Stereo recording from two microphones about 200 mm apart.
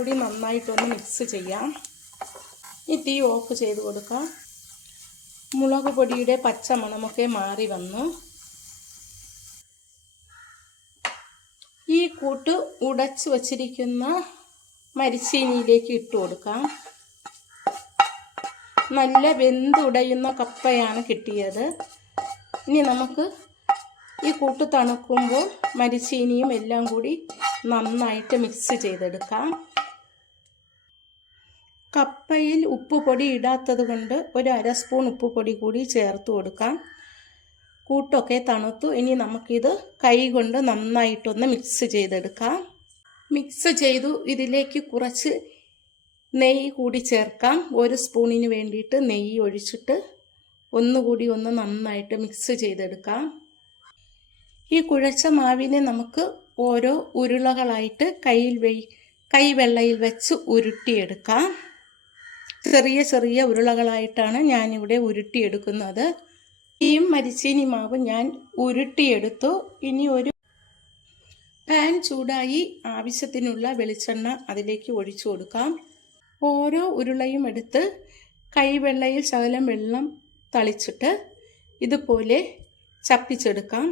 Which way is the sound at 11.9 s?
40° left (ahead or behind).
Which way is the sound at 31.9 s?
50° left (ahead or behind).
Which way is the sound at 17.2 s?
15° right (ahead or behind).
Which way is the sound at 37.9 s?
50° left (ahead or behind).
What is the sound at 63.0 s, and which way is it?
A woman's voice, 55° left (ahead or behind).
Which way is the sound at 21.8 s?
15° right (ahead or behind).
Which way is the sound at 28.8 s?
40° left (ahead or behind).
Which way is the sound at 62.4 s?
50° left (ahead or behind).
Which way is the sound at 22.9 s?
45° left (ahead or behind).